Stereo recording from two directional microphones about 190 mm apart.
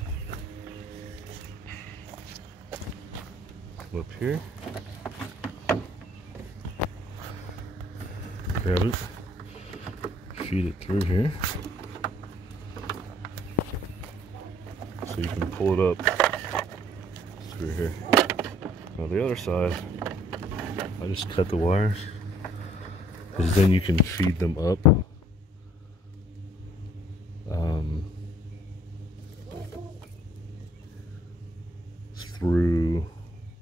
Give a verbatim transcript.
Up here. Grab it. Feed it through here. So you can pull it up through here. Now the other side, I just cut the wires, because then you can feed them up. Um, through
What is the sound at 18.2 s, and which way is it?
Skateboard, 15° right (ahead or behind).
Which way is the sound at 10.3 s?
35° left (ahead or behind).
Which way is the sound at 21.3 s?
30° left (ahead or behind).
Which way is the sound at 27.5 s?
20° left (ahead or behind).